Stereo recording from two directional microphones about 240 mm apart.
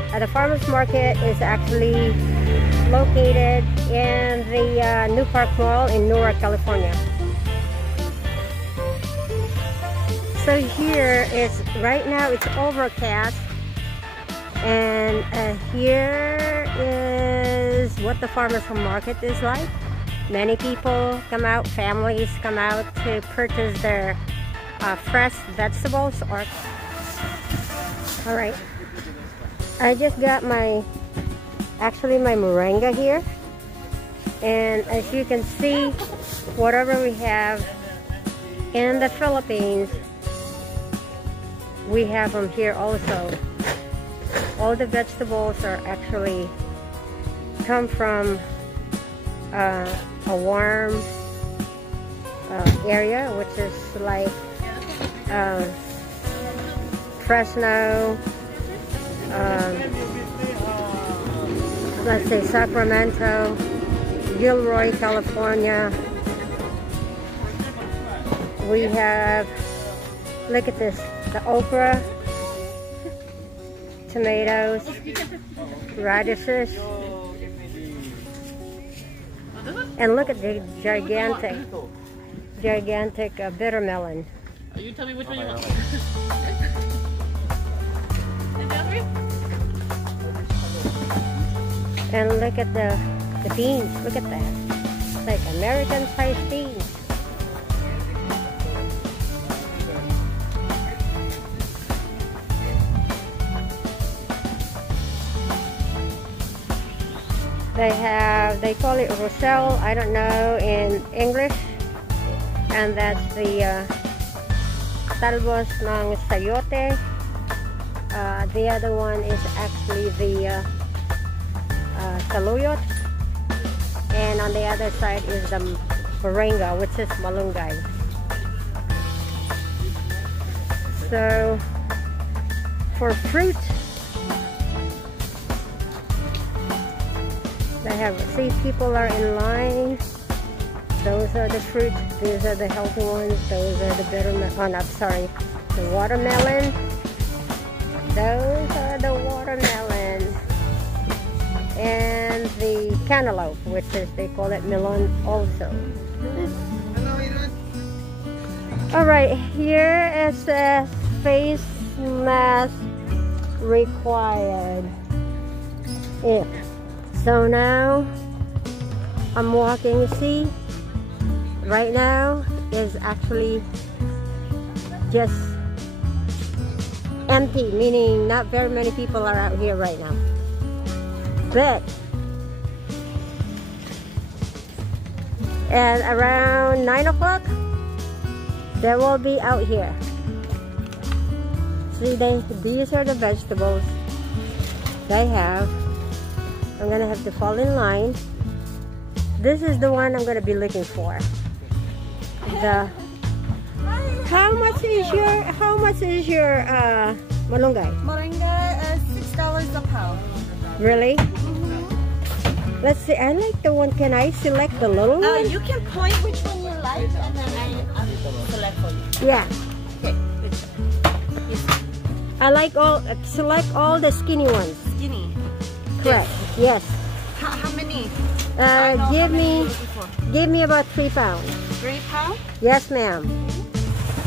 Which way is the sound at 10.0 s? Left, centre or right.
Centre.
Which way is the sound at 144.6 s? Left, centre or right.
Centre.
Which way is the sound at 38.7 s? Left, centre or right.
Centre.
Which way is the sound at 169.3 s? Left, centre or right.
Centre.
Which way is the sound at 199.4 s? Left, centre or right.
Centre.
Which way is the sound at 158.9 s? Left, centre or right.
Centre.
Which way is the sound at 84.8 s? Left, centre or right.
Right.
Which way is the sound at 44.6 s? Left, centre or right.
Centre.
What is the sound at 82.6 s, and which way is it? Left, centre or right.
Speech, centre.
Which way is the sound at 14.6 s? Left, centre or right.
Centre.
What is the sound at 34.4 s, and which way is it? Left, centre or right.
Speech, centre.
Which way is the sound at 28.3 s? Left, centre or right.
Centre.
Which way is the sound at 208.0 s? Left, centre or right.
Centre.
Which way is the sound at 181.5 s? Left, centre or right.
Centre.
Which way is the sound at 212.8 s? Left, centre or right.
Right.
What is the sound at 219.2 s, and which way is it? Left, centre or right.
Speech, centre.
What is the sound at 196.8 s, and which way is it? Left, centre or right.
Speech, centre.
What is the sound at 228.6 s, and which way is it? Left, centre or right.
Speech, centre.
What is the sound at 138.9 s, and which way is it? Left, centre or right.
Speech, centre.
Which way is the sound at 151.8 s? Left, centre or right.
Centre.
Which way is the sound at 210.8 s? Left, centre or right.
Right.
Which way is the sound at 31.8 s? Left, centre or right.
Centre.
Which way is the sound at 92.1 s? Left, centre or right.
Centre.